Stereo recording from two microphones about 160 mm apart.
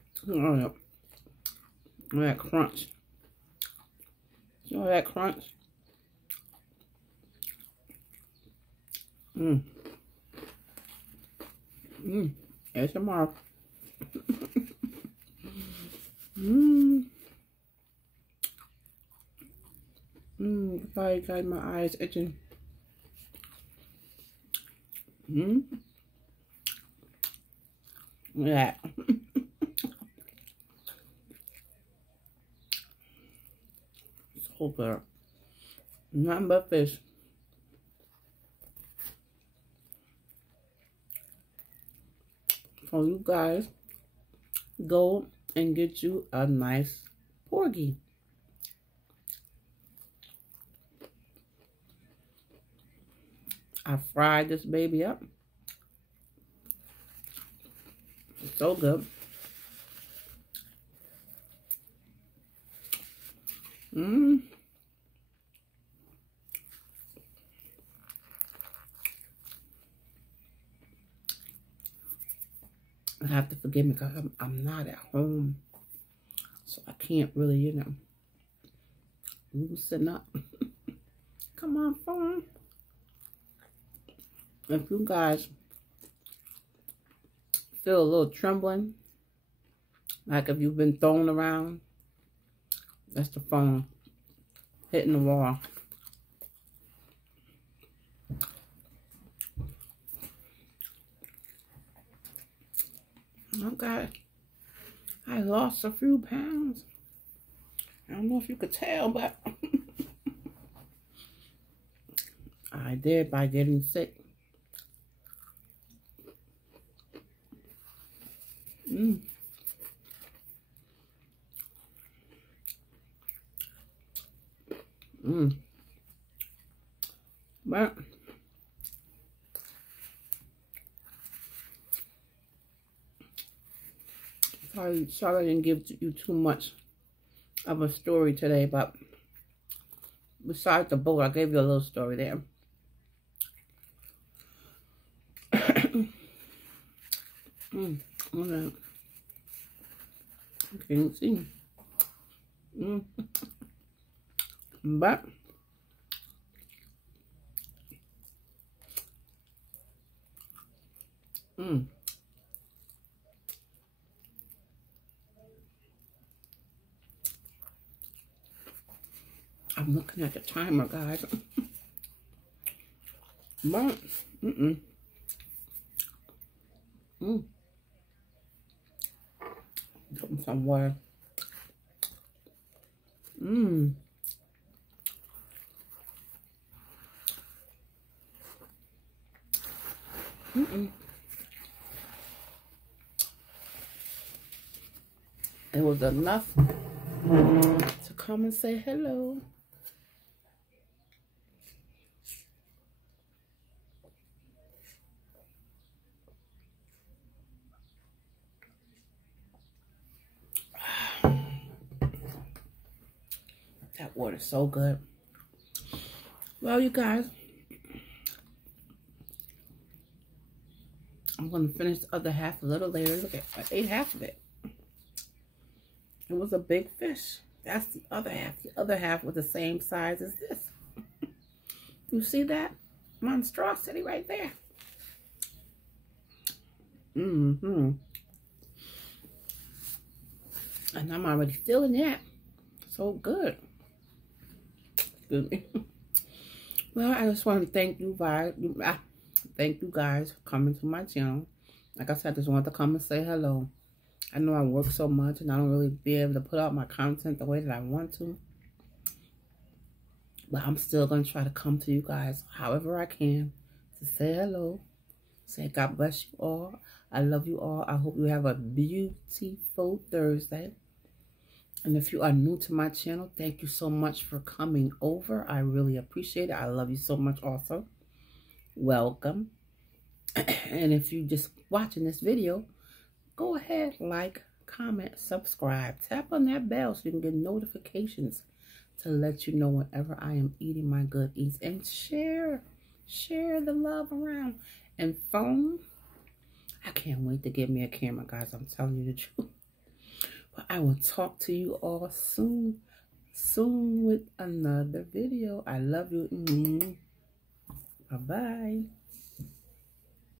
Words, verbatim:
Oh, yeah. Look at that crunch. See all that crunch? Mmm. Mmm. A S M R. Mmm. Mmm. Sorry guys, my eyes itching. Mmm. Look at that. So good. Nothing but fish. So you guys go and get you a nice porgy. I fried this baby up. It's so good. Mmm. I have to forgive me because I'm, I'm not at home. So I can't really, you know, loosen up. Come on, phone. If you guys feel a little trembling, like if you've been thrown around, that's the phone hitting the wall. Okay, I lost a few pounds. I don't know if you could tell, but I did by getting sick. Mm. Mm. But sorry, sorry I didn't give you too much of a story today, but besides the boat, I gave you a little story there. mm. Okay. You can see. Mm. But mm. I'm looking at the timer, guys. But, mm-mm. Mm. Getting somewhere. Mmm. Mm-mm. It was enough to come and say hello. That water's so good. Well, you guys, I'm going to finish the other half a little later. Look at, I ate half of it. It was a big fish. That's the other half. The other half was the same size as this. You see that monstrosity right there? Mm-hmm. And I'm already feeling that. So good. Excuse me. Well, I just want to thank you guys. Thank you guys for coming to my channel. Like I said, I just wanted to come and say hello. I know I work so much and I don't really be able to put out my content the way that I want to. But I'm still going to try to come to you guys however I can to say hello. Say God bless you all. I love you all. I hope you have a beautiful Thursday. And if you are new to my channel, thank you so much for coming over. I really appreciate it. I love you so much also. Welcome. And if you're just watching this video, go ahead, like, comment, subscribe. Tap on that bell so you can get notifications to let you know whenever I am eating my good eats. And share, share the love around. And phone, I can't wait to get me a camera, guys. I'm telling you the truth. But I will talk to you all soon, soon with another video. I love you. Mm-hmm. Bye-bye.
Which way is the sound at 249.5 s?
10° left (ahead or behind).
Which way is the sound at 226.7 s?
15° left (ahead or behind).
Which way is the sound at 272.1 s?
10° left (ahead or behind).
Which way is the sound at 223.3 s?
10° left (ahead or behind).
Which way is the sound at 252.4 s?
10° left (ahead or behind).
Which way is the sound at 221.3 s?
5° left (ahead or behind).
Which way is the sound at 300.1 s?
15° left (ahead or behind).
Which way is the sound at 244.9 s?
15° left (ahead or behind).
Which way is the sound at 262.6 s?
10° left (ahead or behind).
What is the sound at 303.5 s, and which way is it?
Speech, 10° left (ahead or behind).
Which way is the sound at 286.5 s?
10° left (ahead or behind).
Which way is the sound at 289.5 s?
10° left (ahead or behind).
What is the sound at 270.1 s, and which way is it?
Speech, 10° left (ahead or behind).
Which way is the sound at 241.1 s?
10° left (ahead or behind).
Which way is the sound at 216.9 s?
10° left (ahead or behind).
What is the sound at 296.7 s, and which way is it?
Speech, 10° left (ahead or behind).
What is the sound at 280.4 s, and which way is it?
Speech, 15° left (ahead or behind).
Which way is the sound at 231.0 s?
10° left (ahead or behind).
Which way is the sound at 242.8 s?
10° left (ahead or behind).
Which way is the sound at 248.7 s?
10° left (ahead or behind).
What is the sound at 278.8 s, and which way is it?
Speech, 10° left (ahead or behind).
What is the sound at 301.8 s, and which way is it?
Speech, 10° right (ahead or behind).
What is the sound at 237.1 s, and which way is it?
Speech, 15° left (ahead or behind).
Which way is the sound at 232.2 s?
10° left (ahead or behind).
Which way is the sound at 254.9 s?
10° left (ahead or behind).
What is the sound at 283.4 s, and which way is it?
Speech, 10° left (ahead or behind).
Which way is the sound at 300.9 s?
10° left (ahead or behind).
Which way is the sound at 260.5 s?
10° left (ahead or behind).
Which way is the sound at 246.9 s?
10° left (ahead or behind).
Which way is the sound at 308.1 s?
10° left (ahead or behind).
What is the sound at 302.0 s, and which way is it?
Speech, 10° left (ahead or behind).